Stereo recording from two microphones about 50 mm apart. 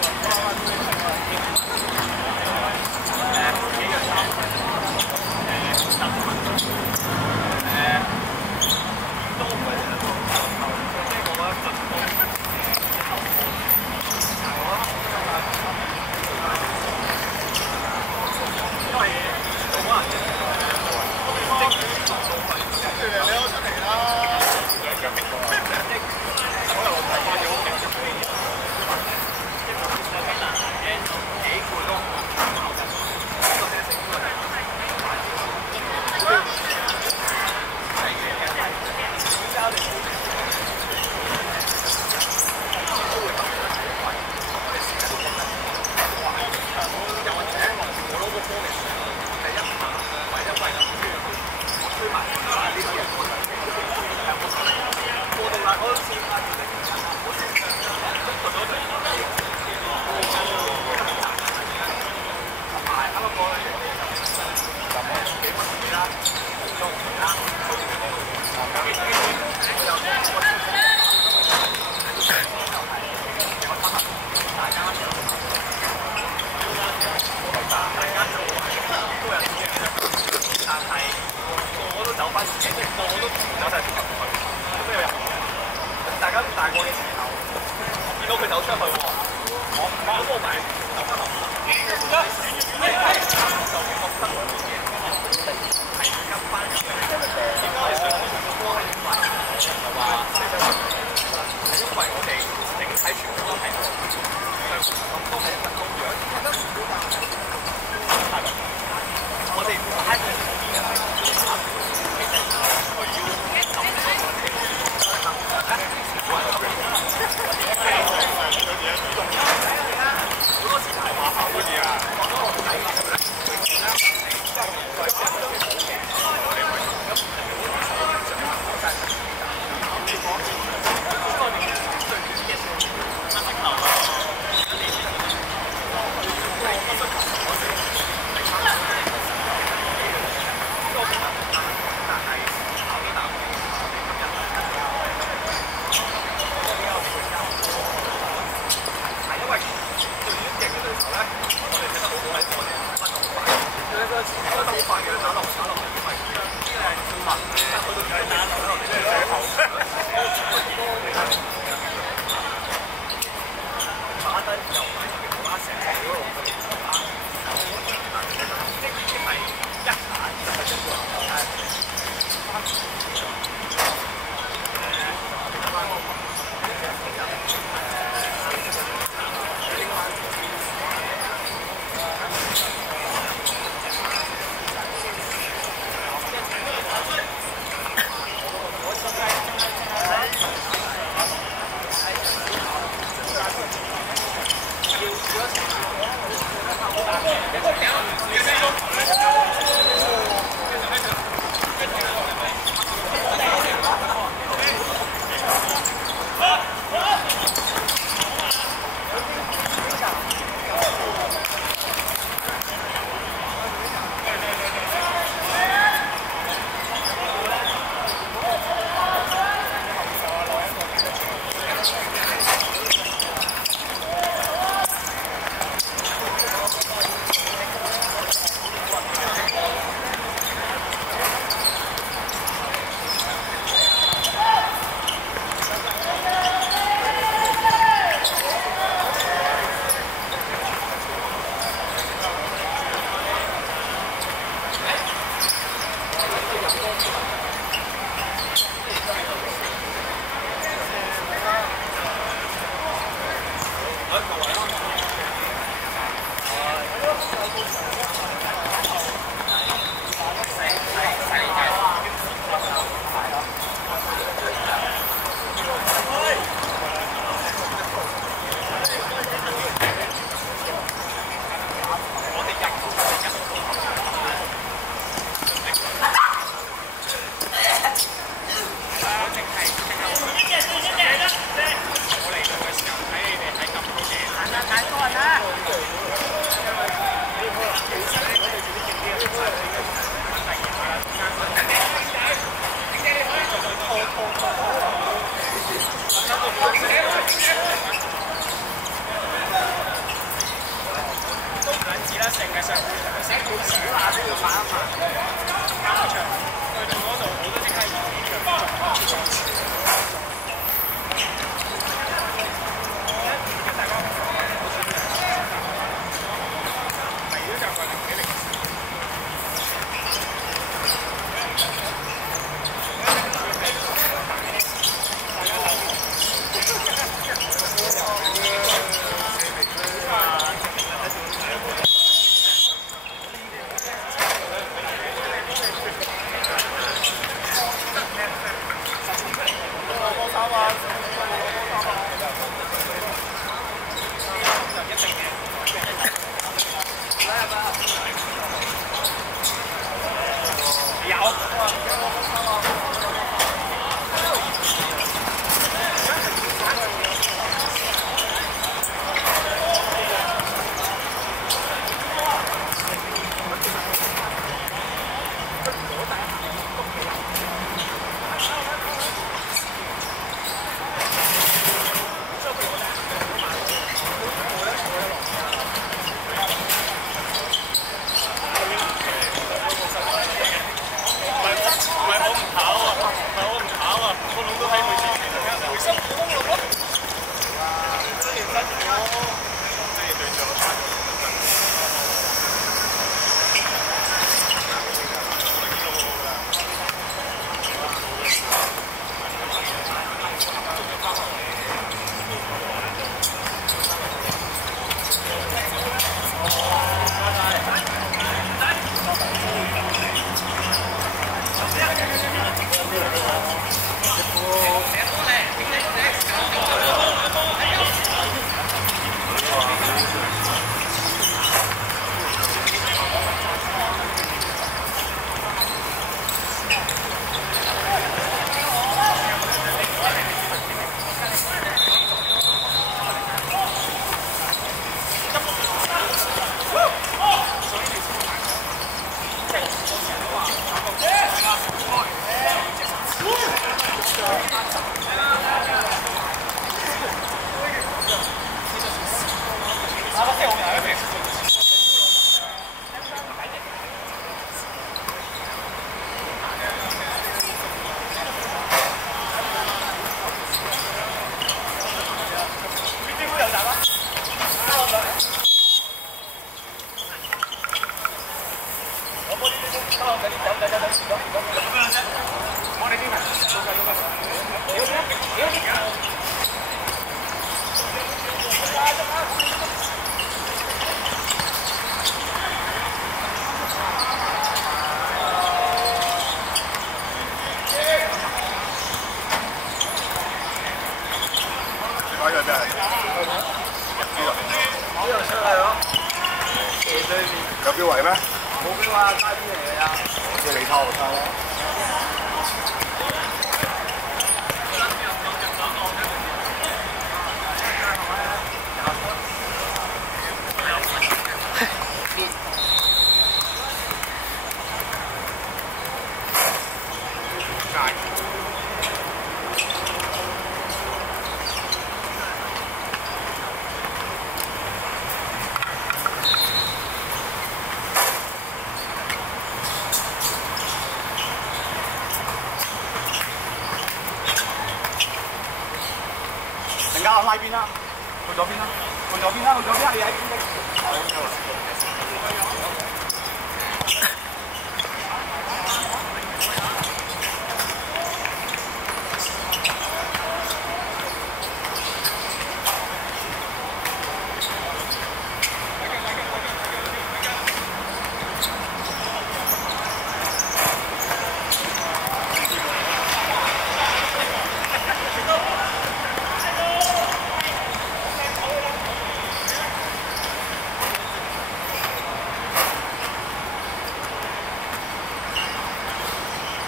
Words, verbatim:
都唔撚止啦，成日上半場成半場都打俾佢發啊嘛，下半場去到嗰度我都即刻要轉場做。大家係都就係零比零。有標位咩？冇標啊，街邊嚟嘅呀。即係你抄我抄咯。陣間我拉邊啦，去左邊啦，去左邊啦，去左邊啦，你喺邊嘅？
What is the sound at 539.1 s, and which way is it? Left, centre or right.
Speech, right.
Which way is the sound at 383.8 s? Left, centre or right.
Right.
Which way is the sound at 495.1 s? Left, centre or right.
Centre.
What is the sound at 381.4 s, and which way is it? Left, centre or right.
Basketball bounce, right.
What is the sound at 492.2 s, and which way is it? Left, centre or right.
Basketball bounce, left.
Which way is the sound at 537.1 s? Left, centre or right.
Right.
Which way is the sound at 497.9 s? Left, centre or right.
Centre.